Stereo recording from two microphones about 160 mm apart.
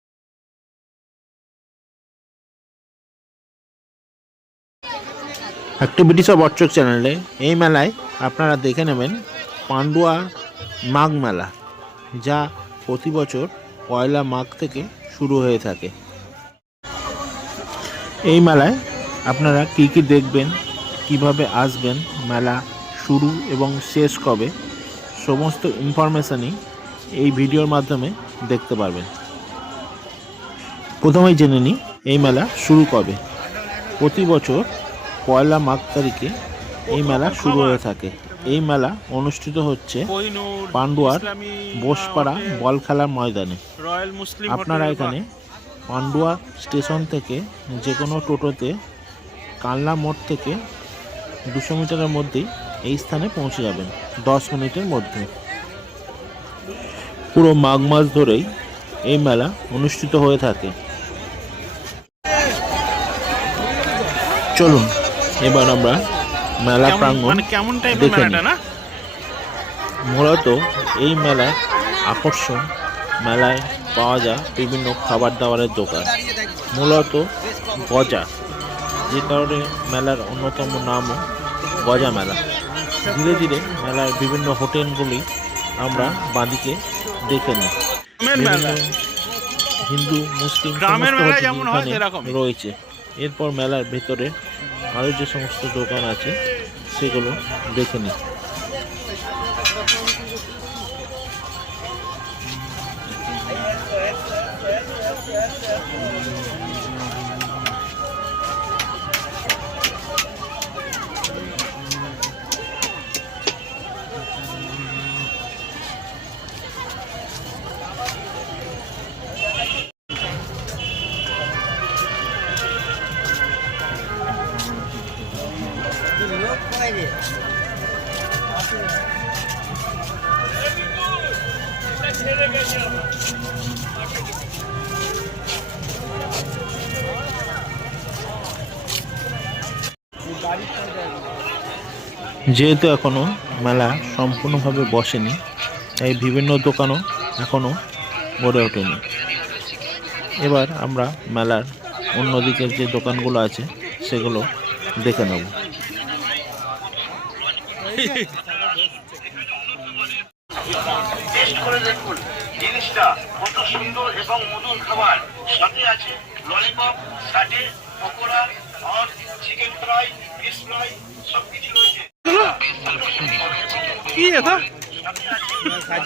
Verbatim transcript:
Activities of অর্চক চ্যানেলে এই মেলায় আপনারা দেখে নেবেন পান্ডুয়া মাঘ মেলা, যা প্রতি বছর পয়লা মাঘ থেকে শুরু হয়ে থাকে। এই মেলায় আপনারা কি কি দেখবেন, কিভাবে আসবেন, মেলা শুরু এবং শেষ কবে, সমস্ত ইনফরমেশানই এই ভিডিওর মাধ্যমে দেখতে পারবেন। প্রথমেই জেনে নিই এই মেলা শুরু কবে। প্রতি বছর পয়লা মাঘ তারিখে এই মেলা শুরু হয়ে থাকে। এই মেলা অনুষ্ঠিত হচ্ছে পান্ডুয়ার বোসপাড়া বল খেলার ময়দানে। আপনারা এখানে পান্ডুয়া স্টেশন থেকে যে কোনো টোটোতে কানলা মোড় থেকে দুশো মিটারের মধ্যেই এই স্থানে পৌঁছে যাবেন দশ মিনিটের মধ্যে। পুরো মাঘ মাস ধরেই এই মেলা অনুষ্ঠিত হয়ে থাকে। চলুন এবার আমরা মেলা প্রাঙ্গণ দেখে নিই। মূলত এই মেলার আকর্ষণ, মেলায় পাওয়া যায় বিভিন্ন খাবার দাবারের দোকান, মূলত গজা, যে কারণে মেলার অন্যতম নামও গজা মেলা। ধীরে ধীরে মেলার বিভিন্ন হোটেলগুলি আমরা বাঁদিকে দেখে নিই। হিন্দু মুসলিম রয়েছে। এরপর মেলার ভেতরে আরও যে সমস্ত দোকান আছে সেগুলো দেখে নিই। যেহেতু এখনো মেলা সম্পূর্ণভাবে বসেনি, তাই বিভিন্ন দোকানও এখনো গড়ে ওঠেনি। এবার আমরা মেলার অন্যদিকের যে দোকানগুলো আছে সেগুলো দেখে নেব। জিনিসটা কত সুন্দর এবং মধুর খাবার, সাথে আছে ললিপপ, সাথে পকোড়া আর চিকেন ফ্রাই, ফিশ ফ্রাই সবকিছু রয়েছে। কি এটা?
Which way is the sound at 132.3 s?
25° right (ahead or behind).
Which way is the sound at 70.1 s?
Centre (ahead or behind).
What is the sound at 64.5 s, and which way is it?
Speech, centre (ahead or behind).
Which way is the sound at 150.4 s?
Centre (ahead or behind).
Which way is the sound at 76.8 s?
Centre (ahead or behind).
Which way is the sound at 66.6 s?
Centre (ahead or behind).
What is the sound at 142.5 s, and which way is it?
Speech, centre (ahead or behind).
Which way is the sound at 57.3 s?
Centre (ahead or behind).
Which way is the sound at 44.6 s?
Centre (ahead or behind).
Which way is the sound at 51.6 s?
Centre (ahead or behind).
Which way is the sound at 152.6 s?
Centre (ahead or behind).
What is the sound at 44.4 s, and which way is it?
Speech, 15° left (ahead or behind).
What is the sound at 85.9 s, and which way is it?
Speech, centre (ahead or behind).